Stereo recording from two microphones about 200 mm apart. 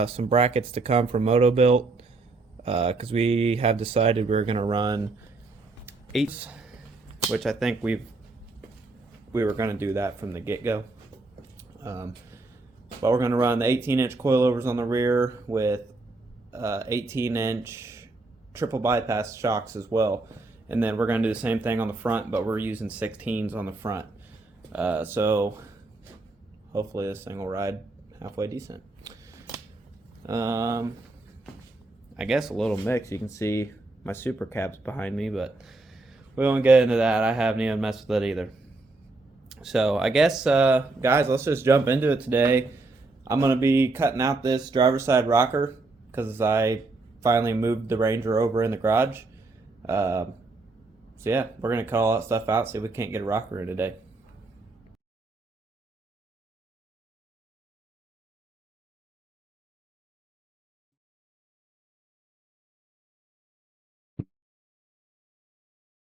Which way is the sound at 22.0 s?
10° right (ahead or behind).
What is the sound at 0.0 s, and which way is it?
Speech, 30° right (ahead or behind).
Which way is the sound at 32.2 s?
Centre (ahead or behind).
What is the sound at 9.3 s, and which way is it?
Speech, 15° right (ahead or behind).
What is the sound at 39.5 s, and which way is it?
Speech, centre (ahead or behind).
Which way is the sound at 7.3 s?
Centre (ahead or behind).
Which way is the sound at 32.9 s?
15° left (ahead or behind).